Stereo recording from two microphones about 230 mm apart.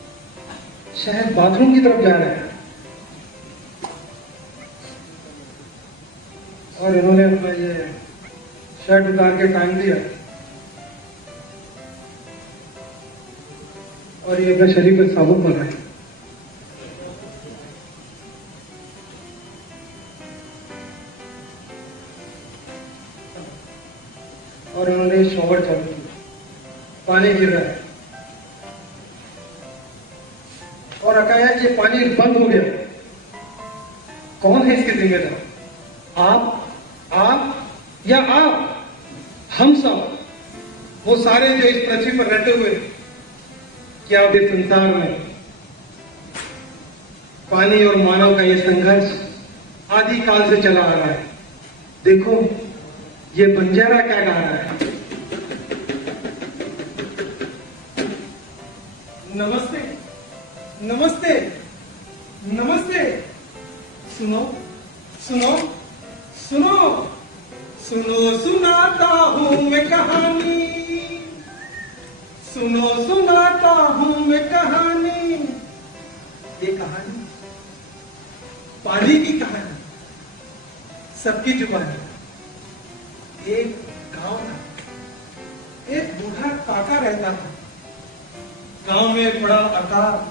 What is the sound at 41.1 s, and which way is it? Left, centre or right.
A man's voice, left.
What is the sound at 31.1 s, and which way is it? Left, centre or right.
A man's voice, left.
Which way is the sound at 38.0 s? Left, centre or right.
Left.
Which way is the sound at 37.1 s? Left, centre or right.
Left.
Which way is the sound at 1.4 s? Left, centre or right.
Left.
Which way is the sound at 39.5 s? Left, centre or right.
Left.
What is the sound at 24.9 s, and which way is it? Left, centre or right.
A man's voice, left.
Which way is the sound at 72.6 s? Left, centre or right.
Left.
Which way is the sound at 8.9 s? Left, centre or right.
Left.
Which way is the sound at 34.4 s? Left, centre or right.
Left.